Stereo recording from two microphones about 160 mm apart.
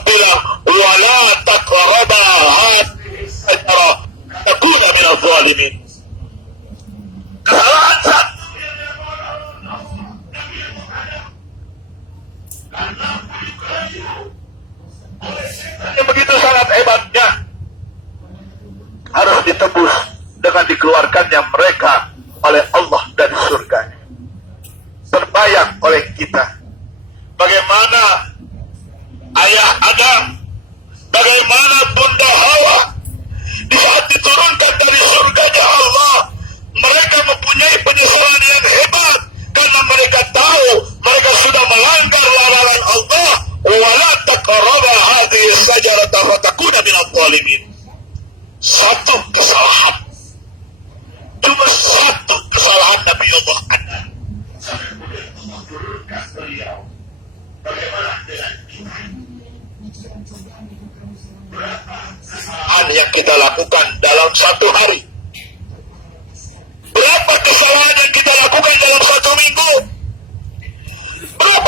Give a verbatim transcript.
bilang wala taqraba hadhihi sajara takuna min adh-dhalimin. Kesalahan satu yang begitu sangat hebatnya harus ditebus dengan dikeluarkannya mereka oleh Allah dari surganya. Terbayang oleh kita bagaimana ayah Adam, bagaimana bunda Hawa di saat diturunkan dari surganya Allah, mereka mempunyai penyesalan yang hebat karena mereka tahu mereka sudah melanggar larangan Allah. Wala taqraba hadhihi sajarata fatakuna minadh dhalimin. Satu kesalahan, cuma satu kesalahan Nabi Allah Adam. Bagaimana dengan kita? Berapa kesalahan yang kita lakukan dalam satu hari? Berapa kesalahan yang kita lakukan dalam satu minggu? Berapa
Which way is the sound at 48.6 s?
60° right (ahead or behind).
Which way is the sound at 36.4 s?
55° right (ahead or behind).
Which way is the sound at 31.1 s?
50° right (ahead or behind).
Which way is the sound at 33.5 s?
60° right (ahead or behind).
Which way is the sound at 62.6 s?
55° right (ahead or behind).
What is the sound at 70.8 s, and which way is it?
Chicken, 55° right (ahead or behind).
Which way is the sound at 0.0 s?
55° right (ahead or behind).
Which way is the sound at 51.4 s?
60° right (ahead or behind).